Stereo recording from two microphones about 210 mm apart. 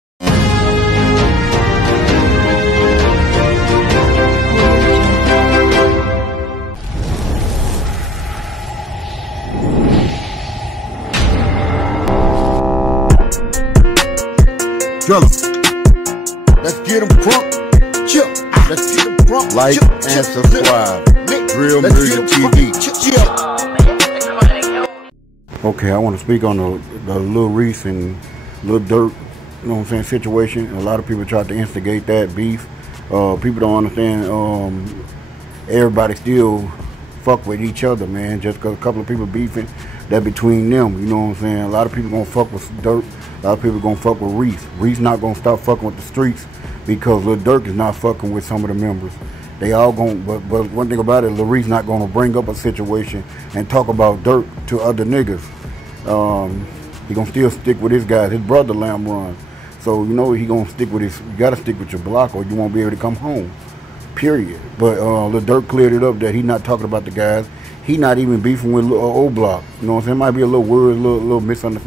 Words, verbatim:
Let's get them crunk, chill. Let's get them crunk, like chip, and chip, subscribe. Real Music T V. Okay, I want to speak on the, the Lil Reese and Lil Durk, you know what I'm saying, situation. A lot of people tried to instigate that beef. Uh, people don't understand. Um, everybody still fuck with each other, man. Just because a couple of people beefing, that between them, you know what I'm saying. A lot of people gonna fuck with Durk. A lot of people gonna fuck with Reese. Reese not gonna stop fucking with the streets because Lil Durk is not fucking with some of the members. They all gonna, but, but one thing about it, Lil Reese not gonna bring up a situation and talk about Durk to other niggas. Um, he gonna still stick with his guys. His brother Lamb Run. So, you know, he gonna stick with his, you gotta stick with your block or you won't be able to come home. Period. But uh, Lil Durk cleared it up that he not talking about the guys. He not even beefing with uh, O Block. You know what I'm saying? Might be a little word, a little, little misunderstanding.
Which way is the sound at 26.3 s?
5° left (ahead or behind).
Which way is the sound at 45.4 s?
15° right (ahead or behind).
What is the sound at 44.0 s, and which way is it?
Speech, 15° right (ahead or behind).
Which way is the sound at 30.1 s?
5° left (ahead or behind).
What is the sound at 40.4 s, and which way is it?
Speech, 5° left (ahead or behind).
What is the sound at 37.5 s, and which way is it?
Speech, 5° left (ahead or behind).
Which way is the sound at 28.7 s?
Centre (ahead or behind).